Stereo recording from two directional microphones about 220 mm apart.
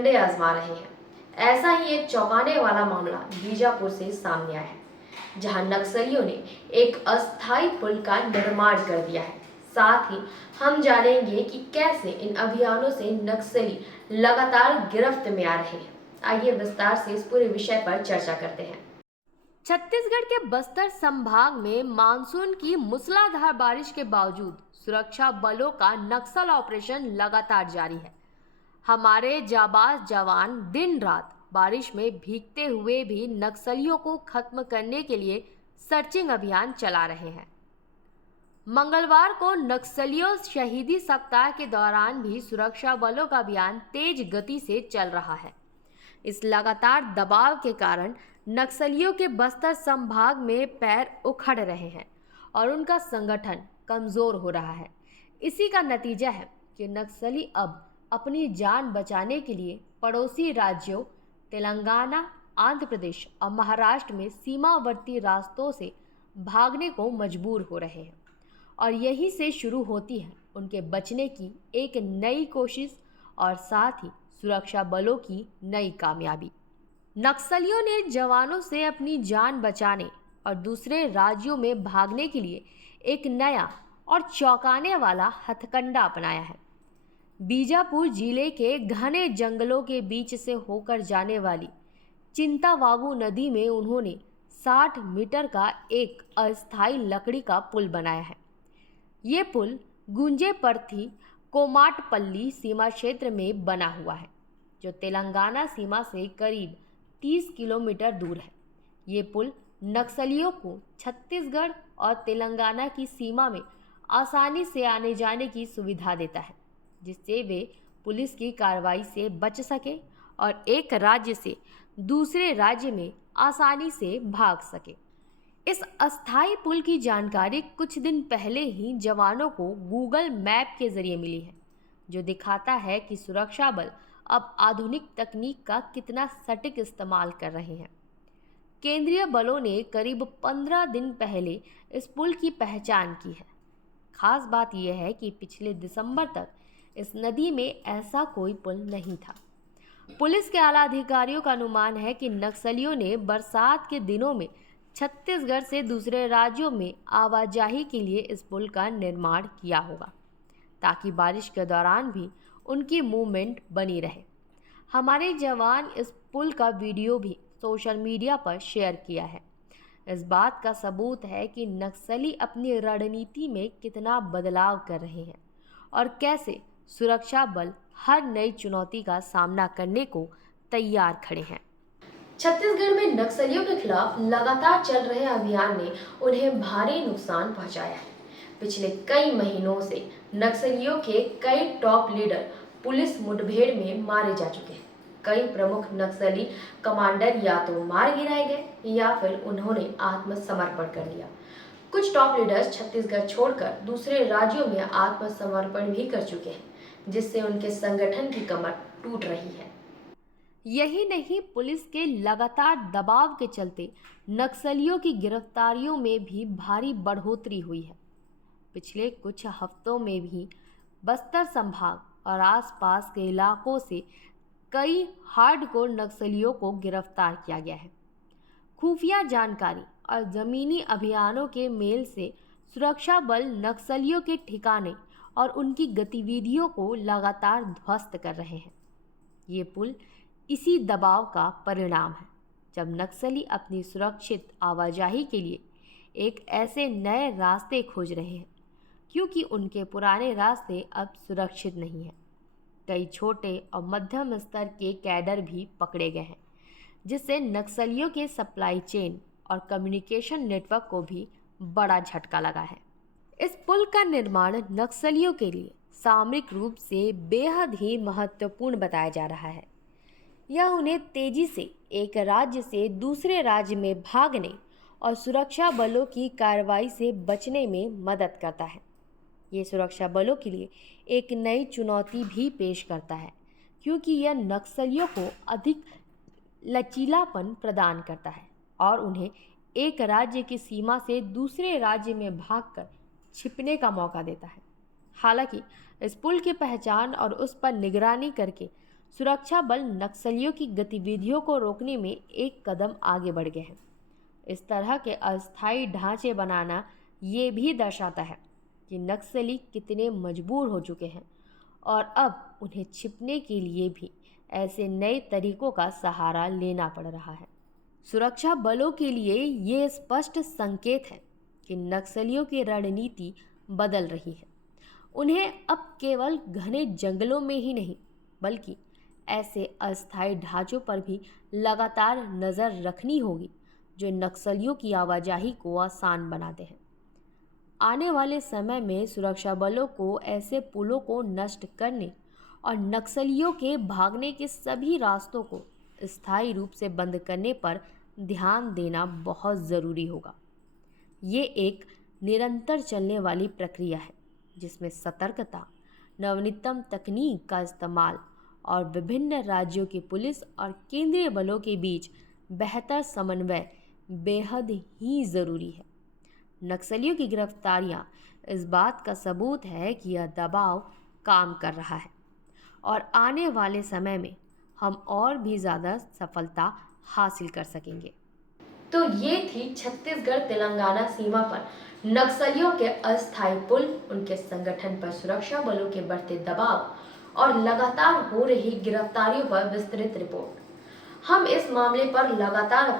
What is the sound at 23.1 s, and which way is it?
A woman's voice, 45° left (ahead or behind).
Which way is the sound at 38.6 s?
45° left (ahead or behind).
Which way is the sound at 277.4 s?
30° left (ahead or behind).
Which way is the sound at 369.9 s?
35° left (ahead or behind).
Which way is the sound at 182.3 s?
Centre (ahead or behind).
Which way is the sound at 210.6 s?
40° left (ahead or behind).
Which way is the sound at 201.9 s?
Centre (ahead or behind).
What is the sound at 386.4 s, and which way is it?
A woman's voice, centre (ahead or behind).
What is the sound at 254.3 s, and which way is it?
A woman's voice, 35° left (ahead or behind).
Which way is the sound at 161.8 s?
40° left (ahead or behind).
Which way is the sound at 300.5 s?
35° left (ahead or behind).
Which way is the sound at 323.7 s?
30° left (ahead or behind).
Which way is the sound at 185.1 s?
Centre (ahead or behind).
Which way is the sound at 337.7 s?
25° left (ahead or behind).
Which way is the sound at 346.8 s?
30° left (ahead or behind).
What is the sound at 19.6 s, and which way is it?
A woman's voice, 45° left (ahead or behind).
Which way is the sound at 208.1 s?
Centre (ahead or behind).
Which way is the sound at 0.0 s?
Centre (ahead or behind).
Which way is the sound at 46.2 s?
55° left (ahead or behind).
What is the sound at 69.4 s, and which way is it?
A woman's voice, 35° left (ahead or behind).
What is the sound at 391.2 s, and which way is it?
A woman's voice, centre (ahead or behind).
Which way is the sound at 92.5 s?
35° left (ahead or behind).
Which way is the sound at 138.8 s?
40° left (ahead or behind).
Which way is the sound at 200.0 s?
Centre (ahead or behind).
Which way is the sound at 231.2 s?
35° left (ahead or behind).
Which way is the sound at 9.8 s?
Centre (ahead or behind).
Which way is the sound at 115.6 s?
35° left (ahead or behind).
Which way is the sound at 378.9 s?
Centre (ahead or behind).